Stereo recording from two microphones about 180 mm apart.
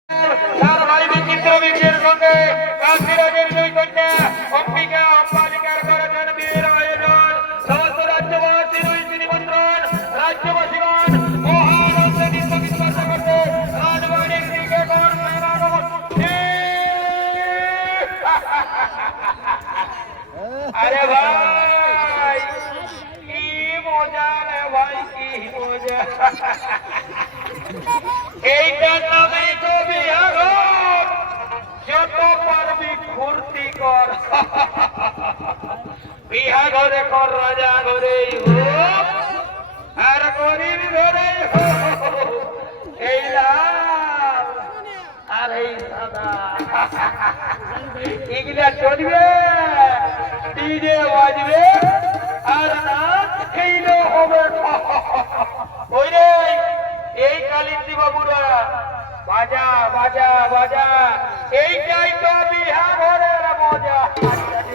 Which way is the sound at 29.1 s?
70° left (ahead or behind).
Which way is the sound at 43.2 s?
70° left (ahead or behind).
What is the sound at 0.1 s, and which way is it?
Music, 70° left (ahead or behind).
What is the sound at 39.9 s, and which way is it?
A man's voice, 80° left.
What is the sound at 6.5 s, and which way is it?
Music, 75° left (ahead or behind).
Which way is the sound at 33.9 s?
70° left (ahead or behind).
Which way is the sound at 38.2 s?
70° left (ahead or behind).